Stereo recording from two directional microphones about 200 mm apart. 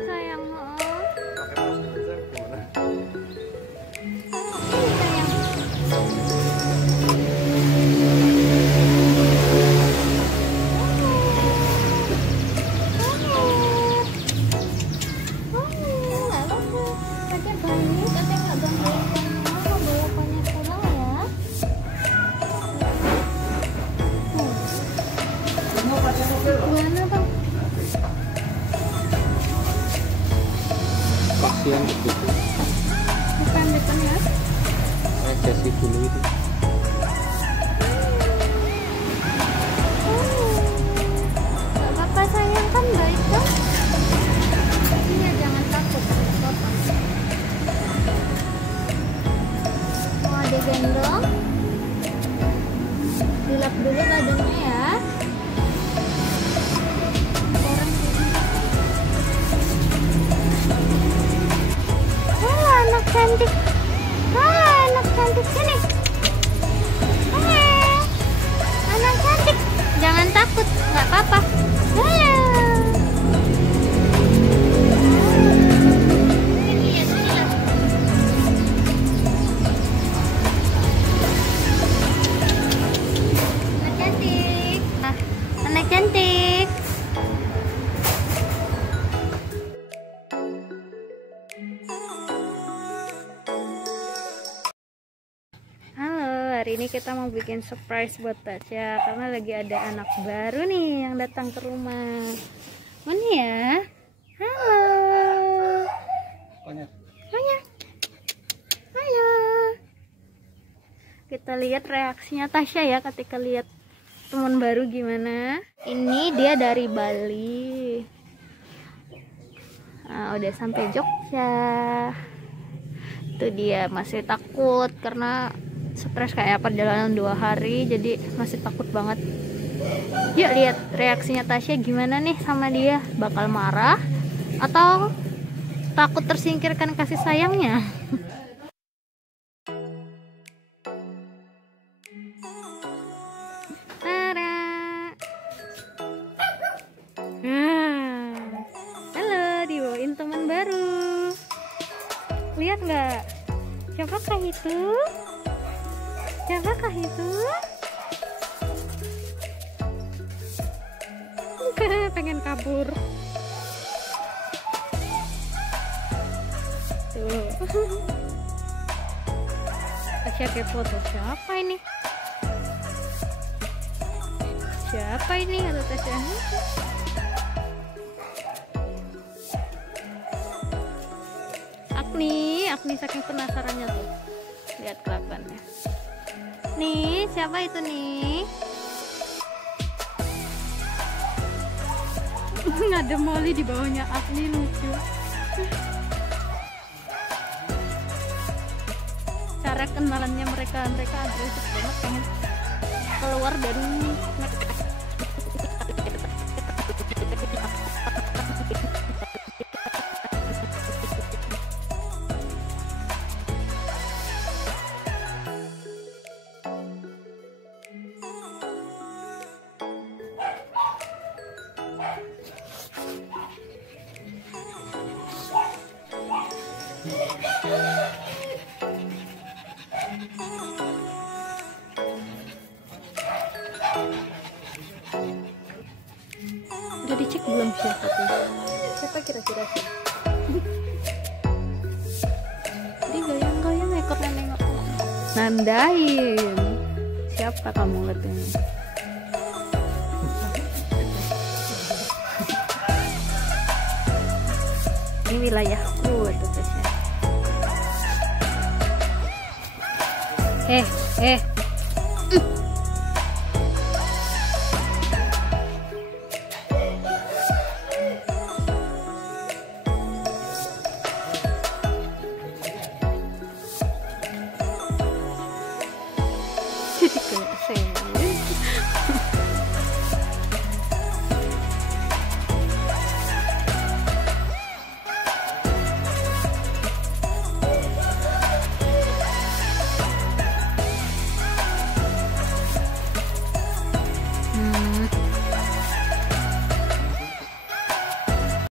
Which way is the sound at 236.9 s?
Centre (ahead or behind).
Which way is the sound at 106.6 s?
25° right (ahead or behind).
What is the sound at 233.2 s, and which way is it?
Music, centre (ahead or behind).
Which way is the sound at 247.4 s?
Centre (ahead or behind).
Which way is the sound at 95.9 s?
5° right (ahead or behind).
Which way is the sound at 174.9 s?
Centre (ahead or behind).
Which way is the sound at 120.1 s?
5° right (ahead or behind).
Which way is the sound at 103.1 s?
35° right (ahead or behind).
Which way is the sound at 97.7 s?
5° right (ahead or behind).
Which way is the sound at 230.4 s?
Centre (ahead or behind).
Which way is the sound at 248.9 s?
Centre (ahead or behind).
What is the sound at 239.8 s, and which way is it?
Music, centre (ahead or behind).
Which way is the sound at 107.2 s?
50° right (ahead or behind).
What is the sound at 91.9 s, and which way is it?
Music, centre (ahead or behind).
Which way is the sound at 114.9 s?
Centre (ahead or behind).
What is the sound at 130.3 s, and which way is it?
A woman's voice, 5° left (ahead or behind).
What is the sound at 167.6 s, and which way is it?
Speech, centre (ahead or behind).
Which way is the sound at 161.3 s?
Centre (ahead or behind).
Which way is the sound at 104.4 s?
45° right (ahead or behind).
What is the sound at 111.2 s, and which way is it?
Speech, 10° right (ahead or behind).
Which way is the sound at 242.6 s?
Centre (ahead or behind).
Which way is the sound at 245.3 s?
10° right (ahead or behind).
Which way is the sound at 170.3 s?
Centre (ahead or behind).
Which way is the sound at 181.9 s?
Centre (ahead or behind).